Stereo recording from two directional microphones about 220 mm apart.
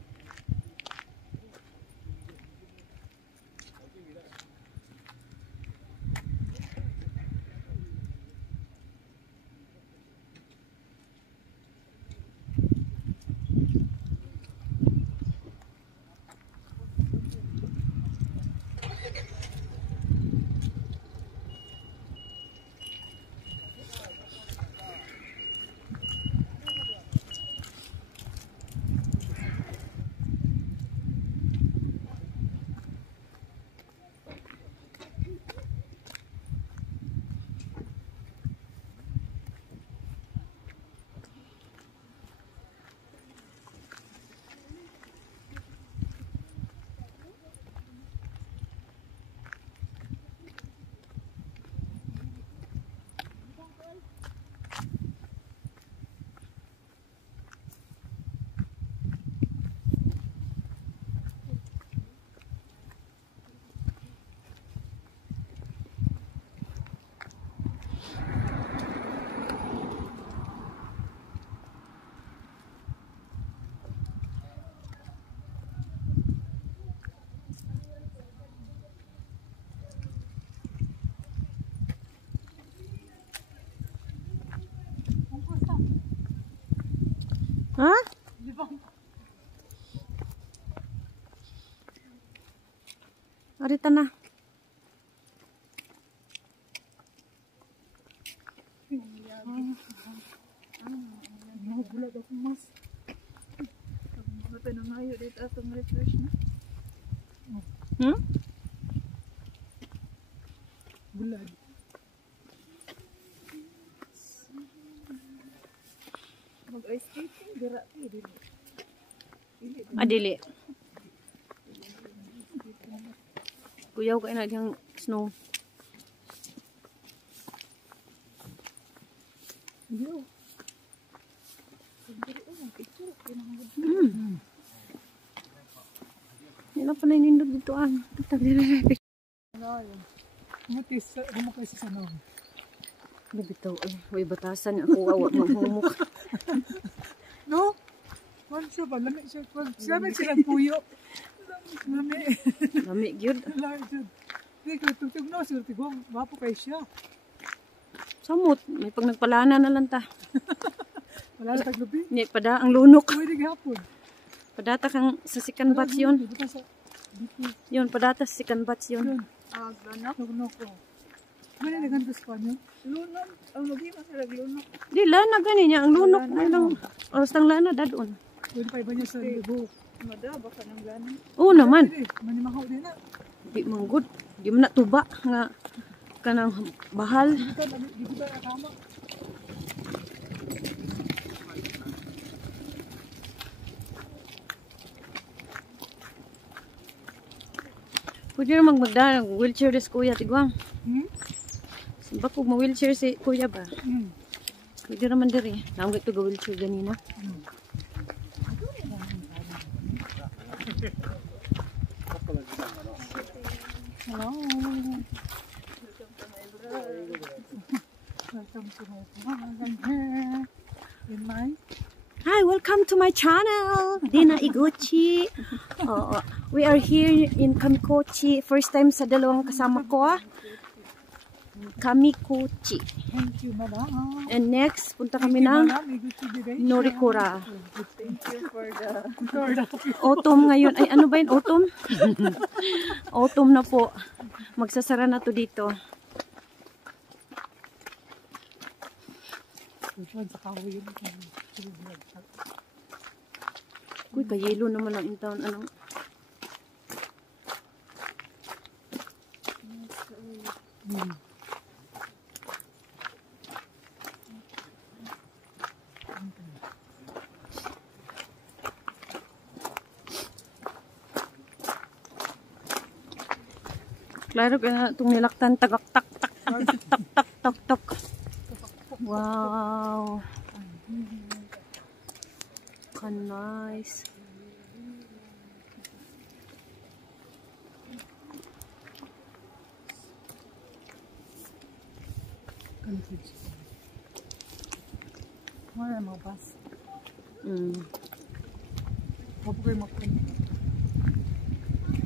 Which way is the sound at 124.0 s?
Centre (ahead or behind).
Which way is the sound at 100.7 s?
35° right (ahead or behind).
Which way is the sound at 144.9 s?
15° right (ahead or behind).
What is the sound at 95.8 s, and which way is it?
Biting, 45° right (ahead or behind).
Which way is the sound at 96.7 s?
35° right (ahead or behind).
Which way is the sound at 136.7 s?
10° right (ahead or behind).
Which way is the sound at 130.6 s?
10° right (ahead or behind).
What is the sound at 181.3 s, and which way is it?
Speech, 5° left (ahead or behind).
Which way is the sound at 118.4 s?
35° right (ahead or behind).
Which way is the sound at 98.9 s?
35° right (ahead or behind).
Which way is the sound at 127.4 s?
30° right (ahead or behind).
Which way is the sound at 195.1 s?
10° right (ahead or behind).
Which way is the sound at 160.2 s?
15° right (ahead or behind).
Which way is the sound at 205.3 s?
Centre (ahead or behind).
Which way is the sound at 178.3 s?
10° right (ahead or behind).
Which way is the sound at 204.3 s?
15° right (ahead or behind).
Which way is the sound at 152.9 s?
Centre (ahead or behind).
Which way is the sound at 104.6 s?
45° right (ahead or behind).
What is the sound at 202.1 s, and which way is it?
Speech, centre (ahead or behind).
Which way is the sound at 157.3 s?
5° right (ahead or behind).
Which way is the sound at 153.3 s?
10° right (ahead or behind).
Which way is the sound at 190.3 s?
40° right (ahead or behind).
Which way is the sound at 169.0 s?
10° right (ahead or behind).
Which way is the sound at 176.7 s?
15° right (ahead or behind).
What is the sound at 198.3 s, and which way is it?
Speech, 5° left (ahead or behind).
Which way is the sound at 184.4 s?
5° left (ahead or behind).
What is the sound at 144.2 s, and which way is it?
Speech, 5° right (ahead or behind).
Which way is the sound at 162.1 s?
5° left (ahead or behind).